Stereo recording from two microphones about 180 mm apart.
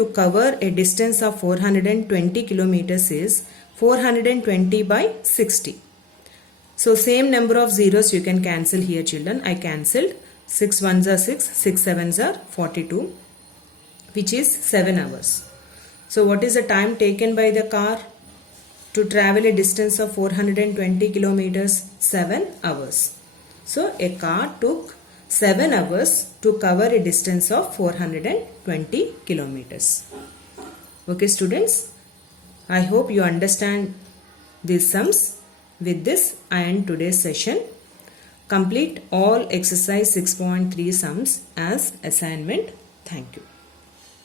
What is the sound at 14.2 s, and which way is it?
A woman's voice, 60° left (ahead or behind).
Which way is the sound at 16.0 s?
60° left (ahead or behind).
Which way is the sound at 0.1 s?
60° left (ahead or behind).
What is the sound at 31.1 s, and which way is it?
A woman's voice, 60° left (ahead or behind).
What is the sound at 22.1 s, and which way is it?
A woman's voice, 60° left (ahead or behind).